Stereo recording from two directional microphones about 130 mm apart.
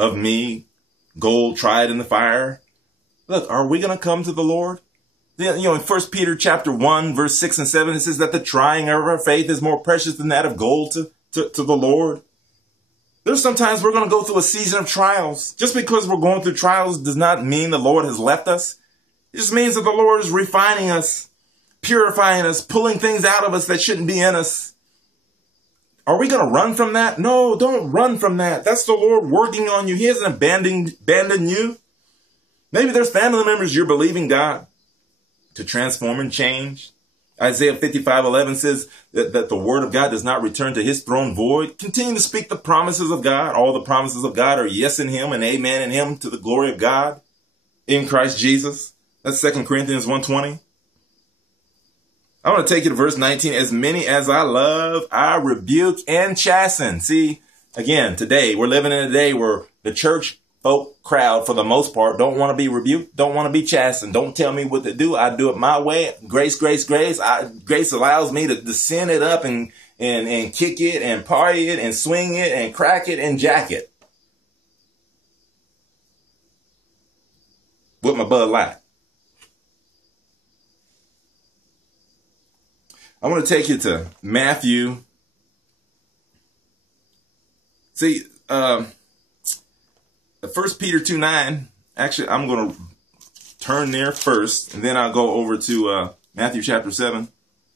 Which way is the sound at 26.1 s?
15° right (ahead or behind).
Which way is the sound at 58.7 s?
10° right (ahead or behind).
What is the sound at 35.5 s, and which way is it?
A man's voice, 15° right (ahead or behind).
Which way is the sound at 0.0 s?
10° right (ahead or behind).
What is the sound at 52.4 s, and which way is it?
Speech, 10° right (ahead or behind).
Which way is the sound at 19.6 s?
15° right (ahead or behind).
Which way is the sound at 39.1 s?
15° right (ahead or behind).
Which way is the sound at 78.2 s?
10° right (ahead or behind).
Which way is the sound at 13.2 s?
10° right (ahead or behind).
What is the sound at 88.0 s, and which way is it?
Speech, 15° right (ahead or behind).